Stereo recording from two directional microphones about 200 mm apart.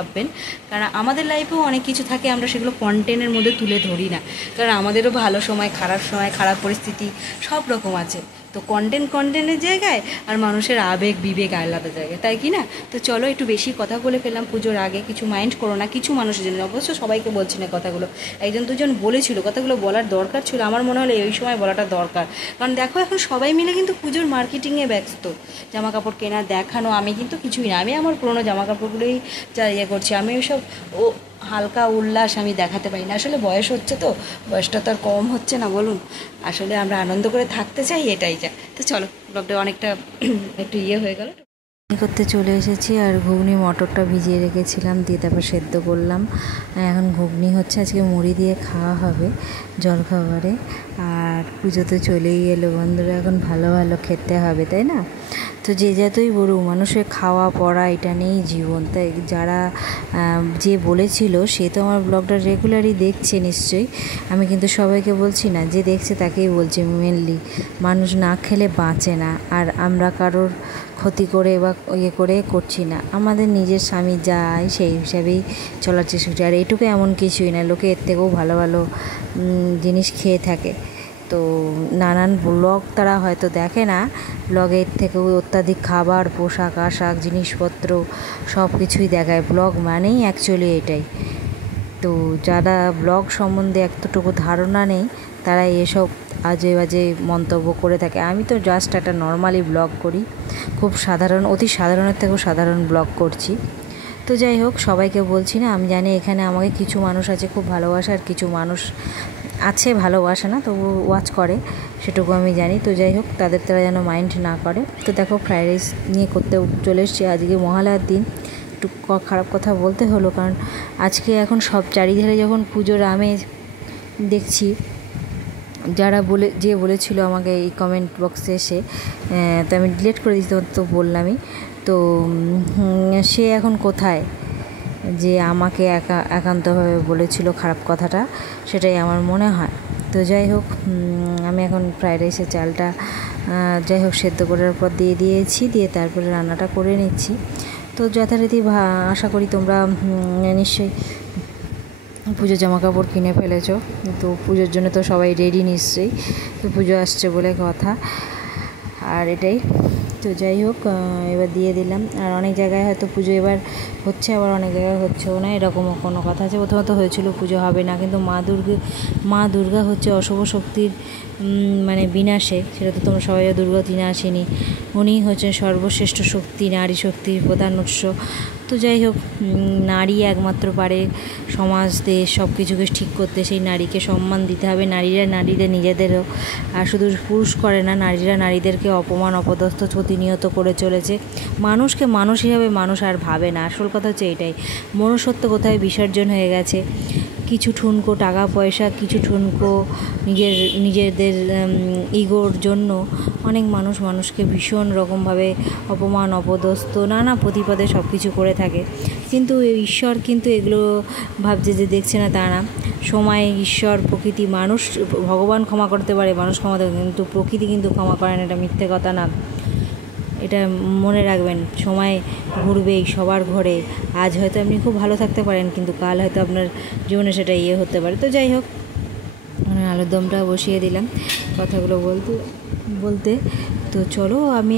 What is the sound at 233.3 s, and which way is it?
Speech, 35° right (ahead or behind).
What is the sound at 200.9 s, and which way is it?
Speech, 40° right (ahead or behind).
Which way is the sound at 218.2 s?
40° right (ahead or behind).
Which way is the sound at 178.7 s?
40° right (ahead or behind).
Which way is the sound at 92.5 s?
45° right (ahead or behind).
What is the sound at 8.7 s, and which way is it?
A woman's voice, 5° right (ahead or behind).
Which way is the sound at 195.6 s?
40° right (ahead or behind).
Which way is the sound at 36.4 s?
5° right (ahead or behind).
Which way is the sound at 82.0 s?
45° right (ahead or behind).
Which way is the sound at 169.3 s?
35° right (ahead or behind).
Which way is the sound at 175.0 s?
40° right (ahead or behind).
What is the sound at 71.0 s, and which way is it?
Speech, 45° right (ahead or behind).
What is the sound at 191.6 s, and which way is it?
Speech, 40° right (ahead or behind).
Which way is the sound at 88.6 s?
40° right (ahead or behind).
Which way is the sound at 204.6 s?
40° right (ahead or behind).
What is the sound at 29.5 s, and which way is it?
A woman's voice, centre (ahead or behind).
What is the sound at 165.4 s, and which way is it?
Speech, 35° right (ahead or behind).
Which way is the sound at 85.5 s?
40° right (ahead or behind).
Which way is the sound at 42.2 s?
45° right (ahead or behind).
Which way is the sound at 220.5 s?
40° right (ahead or behind).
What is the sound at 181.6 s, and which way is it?
Speech, 40° right (ahead or behind).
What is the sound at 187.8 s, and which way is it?
Speech, 45° right (ahead or behind).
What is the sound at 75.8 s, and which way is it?
Speech, 40° right (ahead or behind).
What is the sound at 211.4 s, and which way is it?
Speech, 40° right (ahead or behind).